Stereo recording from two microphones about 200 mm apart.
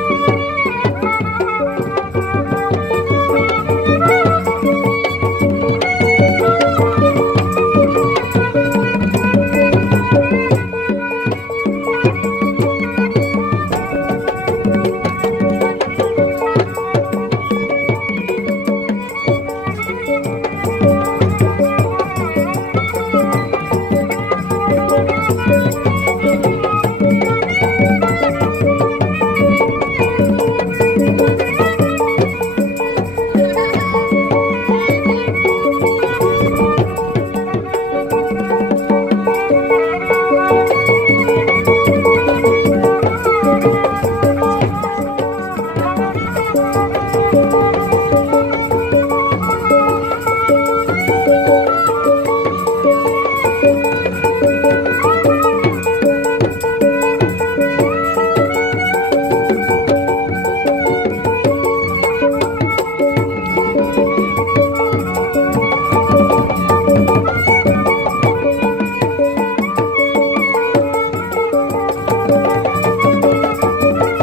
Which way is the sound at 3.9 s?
5° left (ahead or behind).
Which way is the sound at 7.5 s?
35° left (ahead or behind).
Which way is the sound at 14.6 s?
40° left (ahead or behind).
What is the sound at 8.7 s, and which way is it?
Music, 45° left (ahead or behind).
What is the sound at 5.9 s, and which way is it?
Music, 35° left (ahead or behind).